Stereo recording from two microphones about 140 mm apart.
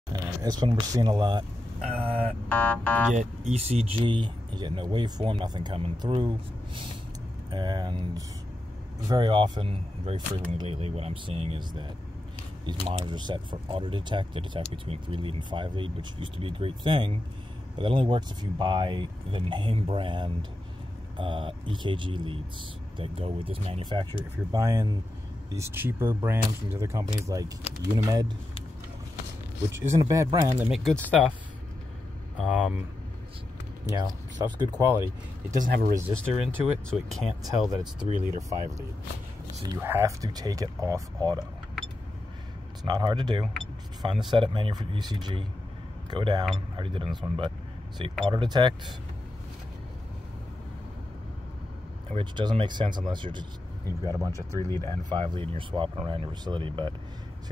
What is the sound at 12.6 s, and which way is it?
Speech, 35° right (ahead or behind).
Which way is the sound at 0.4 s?
30° right (ahead or behind).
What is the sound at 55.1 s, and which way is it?
Speech, 35° right (ahead or behind).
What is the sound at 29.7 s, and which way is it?
Speech, 20° right (ahead or behind).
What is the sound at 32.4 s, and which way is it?
Speech, centre (ahead or behind).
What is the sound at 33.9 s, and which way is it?
Speech, 30° right (ahead or behind).